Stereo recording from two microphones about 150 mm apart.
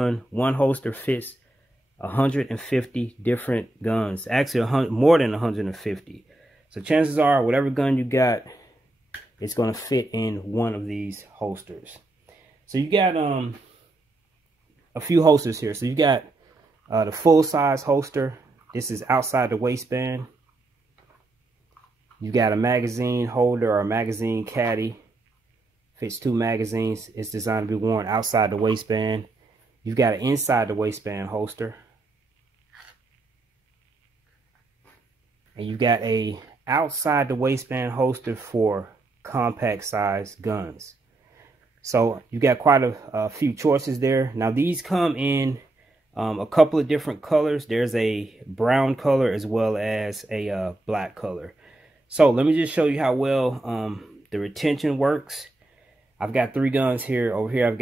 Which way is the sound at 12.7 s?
30° right (ahead or behind).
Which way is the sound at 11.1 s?
15° right (ahead or behind).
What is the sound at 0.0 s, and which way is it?
Speech, 5° left (ahead or behind).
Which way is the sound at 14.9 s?
20° right (ahead or behind).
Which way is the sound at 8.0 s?
20° left (ahead or behind).